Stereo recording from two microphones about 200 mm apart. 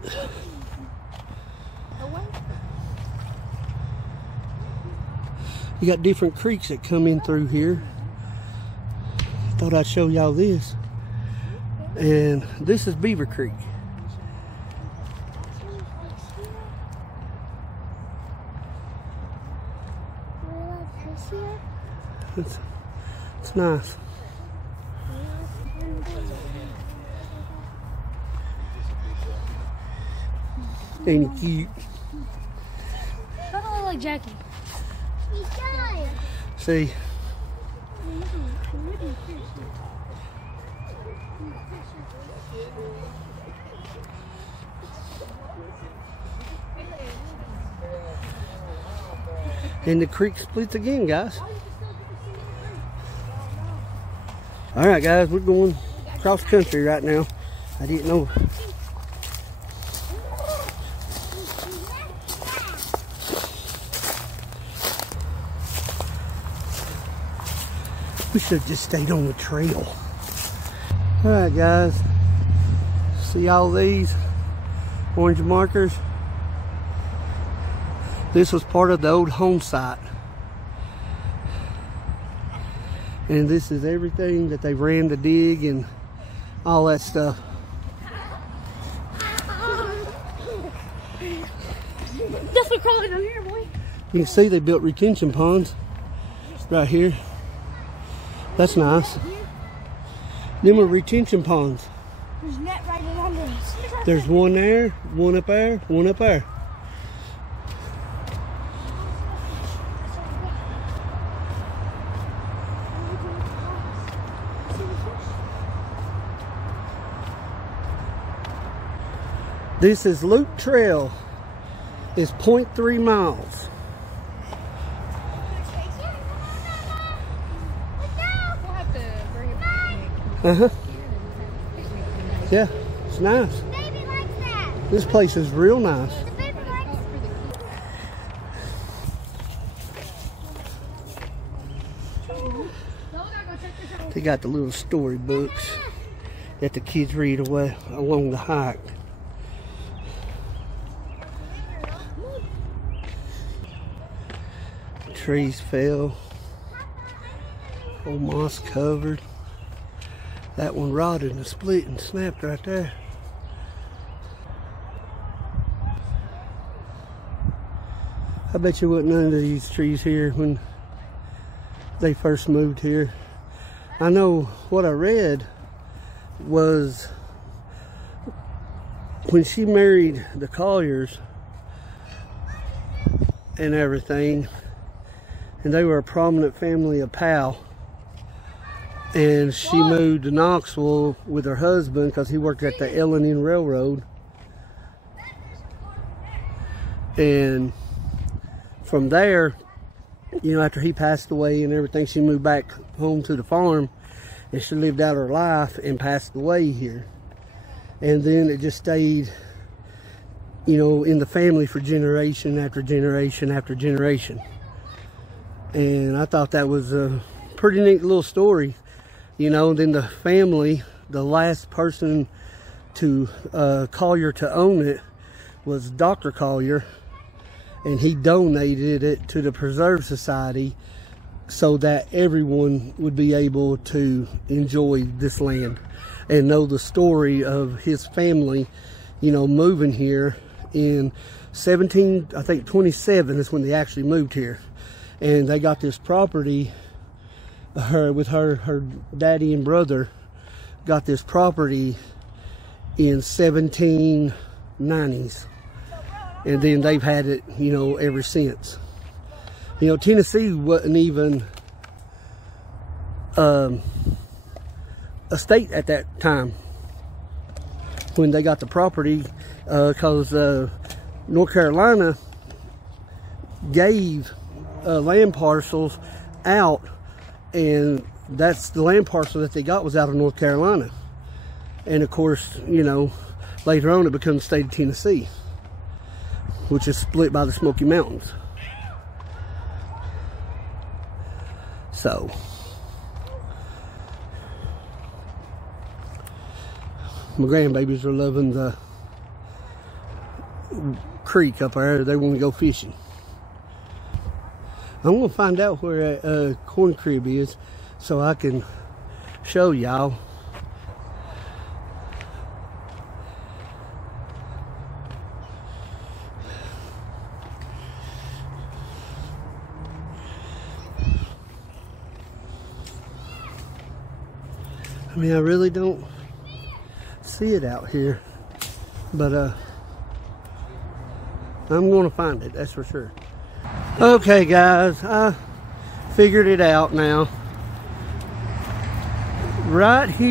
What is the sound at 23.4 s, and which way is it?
Speech, 15° right (ahead or behind).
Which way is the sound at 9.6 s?
30° right (ahead or behind).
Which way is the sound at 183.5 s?
5° right (ahead or behind).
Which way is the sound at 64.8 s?
20° left (ahead or behind).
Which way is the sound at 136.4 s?
5° right (ahead or behind).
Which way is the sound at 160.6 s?
Centre (ahead or behind).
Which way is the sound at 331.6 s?
15° right (ahead or behind).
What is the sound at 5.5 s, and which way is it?
Speech, 30° right (ahead or behind).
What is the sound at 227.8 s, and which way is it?
Speech, 20° right (ahead or behind).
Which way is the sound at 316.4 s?
35° right (ahead or behind).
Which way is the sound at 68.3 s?
10° right (ahead or behind).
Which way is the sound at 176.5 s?
15° right (ahead or behind).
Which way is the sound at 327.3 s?
15° right (ahead or behind).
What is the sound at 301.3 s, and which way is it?
Speech, 15° right (ahead or behind).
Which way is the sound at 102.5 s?
35° right (ahead or behind).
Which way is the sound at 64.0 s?
10° left (ahead or behind).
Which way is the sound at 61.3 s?
20° left (ahead or behind).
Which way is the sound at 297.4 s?
20° right (ahead or behind).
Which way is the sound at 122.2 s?
20° right (ahead or behind).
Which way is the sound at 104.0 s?
40° right (ahead or behind).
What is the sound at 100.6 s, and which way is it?
Speech, 30° right (ahead or behind).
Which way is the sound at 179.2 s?
10° right (ahead or behind).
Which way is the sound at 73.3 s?
25° right (ahead or behind).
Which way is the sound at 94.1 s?
15° right (ahead or behind).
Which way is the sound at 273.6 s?
15° right (ahead or behind).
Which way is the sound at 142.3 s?
40° right (ahead or behind).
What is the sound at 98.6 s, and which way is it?
Speech, 25° right (ahead or behind).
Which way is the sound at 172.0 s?
15° right (ahead or behind).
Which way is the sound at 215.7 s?
25° right (ahead or behind).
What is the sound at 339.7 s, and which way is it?
Speech, 5° right (ahead or behind).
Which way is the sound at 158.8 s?
Centre (ahead or behind).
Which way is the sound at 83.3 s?
10° right (ahead or behind).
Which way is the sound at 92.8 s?
45° left (ahead or behind).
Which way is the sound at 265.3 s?
15° right (ahead or behind).